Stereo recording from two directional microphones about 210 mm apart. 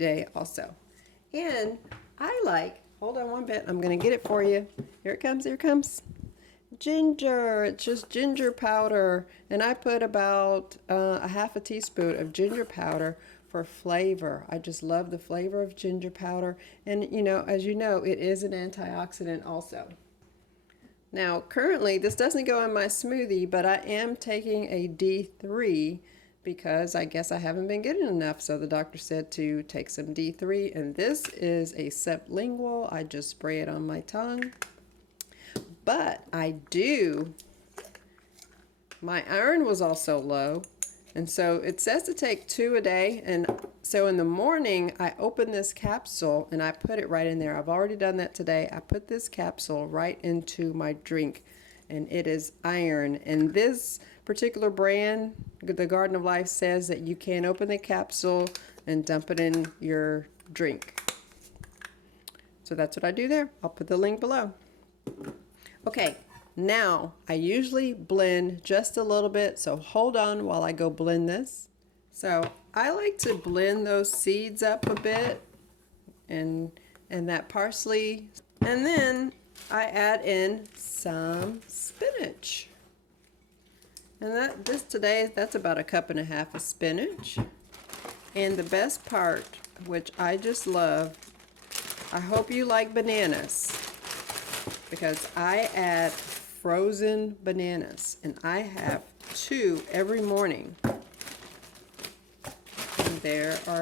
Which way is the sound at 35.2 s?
45° left (ahead or behind).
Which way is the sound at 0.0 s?
45° left (ahead or behind).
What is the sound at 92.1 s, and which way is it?
Speech, 50° left (ahead or behind).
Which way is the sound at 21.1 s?
50° left (ahead or behind).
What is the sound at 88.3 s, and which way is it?
Speech, 50° left (ahead or behind).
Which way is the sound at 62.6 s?
50° left (ahead or behind).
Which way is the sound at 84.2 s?
55° left (ahead or behind).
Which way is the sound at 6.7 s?
30° left (ahead or behind).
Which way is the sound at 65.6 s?
50° left (ahead or behind).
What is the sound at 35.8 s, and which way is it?
Speech, 40° left (ahead or behind).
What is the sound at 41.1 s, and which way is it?
Cutlery, 45° left (ahead or behind).